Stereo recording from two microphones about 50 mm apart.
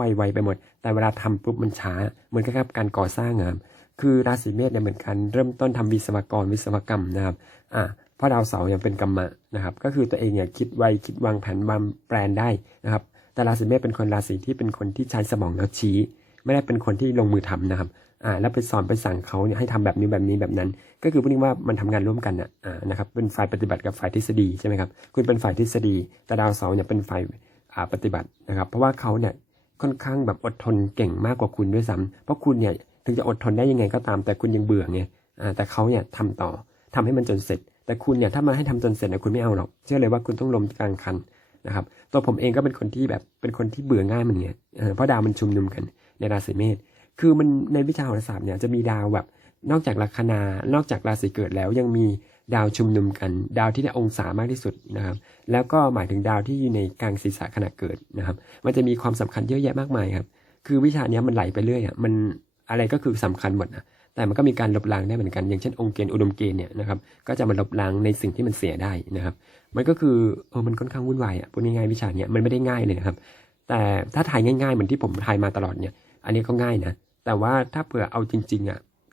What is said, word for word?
ไวไปหมดแต่เวลาทำปุ๊บมันช้าเหมือนกับการก่อสร้างครับคือราศีเมษเนี่ยเหมือนกันเริ่มต้นทำวิศวกรวิศวกรรมนะครับอ่าเพราะดาวเสาร์ยังเป็นกัมมะนะครับก็คือตัวเองเนี่ยคิดไวคิดวางแผนวางแปลนได้นะครับแต่ราศีเมษเป็นคนราศีที่เป็นคนที่ใช้สมองแล้วชี้ไม่ได้เป็นคนที่ลงมือทำนะครับอ่าแล้วไปสอนไปสั่งเขาเนี่ยให้ทำแบบนี้แบบนี้แบบนั้นก็คือพูดง่ายว่ามันทำงานร่วมกันอ่ะอ่านะครับเป็นฝ่ายปฏิบัติกับฝ่ายทฤษฎีใช่ไหมครับคุณเป็นฝ่ายทฤษฎีแต่ดาวเสาร์เนี่ยเป็นฝ่ายอ่าปฏิบัตินะครับเพราะว่าเขาเนี่ยค่อนข้างแบบอดทนเก่งมากกว่าคุณด้วยซ้ำเพราะคุณเนี่ยถึงจะอดทนได้ยังไงก็ตามแต่คุณยังเบื่อไงอ่าแต่เขาเนี่ยทำต่อทำให้มันจนเสร็จแต่คุณเนี่ยถ้ามาให้ทำจนเสร็จเนี่ยคุณไม่เอาหรอกเชื่อเลยว่าคุณต้องล้มกลางคันนะครับตัวผมเองก็เป็นคนที่แบบเป็นคนที่เบื่อง่ายเหมือนกันเพราะดาวมันชุมนุมกันในราศีเมษคือมันในวิชาโหราศาสตร์เนี่ยจะมีดาวแบบนอกจากลัคนานอกจากราศีเกิดแล้วยังมีดาวชุมนุมกันดาวที่ได้องศามากที่สุดนะครับแล้วก็หมายถึงดาวที่อยู่ในกลางศีรษะขณะเกิดนะครับมันจะมีความสำคัญเยอะแยะมากมายครับคือวิชานี้มันไหลไปเรื่อยอ่ะมันอะไรก็คือสำคัญหมดนะแต่มันก็มีการลบล้างได้เหมือนกันอย่างเช่นองค์เกณฑ์อุดมเกณฑ์เนี่ยนะครับก็จะมาลบล้างในสิ่งที่มันเสียได้นะครับมันก็คือเออมันค่อนข้างวุ่นวายอ่ะพูดง่ายๆวิชาเนี้ยมันไม่ได้ง่ายเลยนะครับแต่ถ้าถ่ายง่ายๆเหมือนที่ผมถ่ายมาตลอดเนี่ยอันนี้ก็ง่ายนะแต่ว่าถ้าเผื่อเอาจริงๆอ่ะ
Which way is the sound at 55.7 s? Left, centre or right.
Left.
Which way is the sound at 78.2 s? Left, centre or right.
Centre.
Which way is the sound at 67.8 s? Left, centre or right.
Left.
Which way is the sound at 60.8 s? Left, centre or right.
Left.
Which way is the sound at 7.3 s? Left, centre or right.
Left.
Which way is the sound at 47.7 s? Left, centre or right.
Left.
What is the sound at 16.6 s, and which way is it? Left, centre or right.
Speech, left.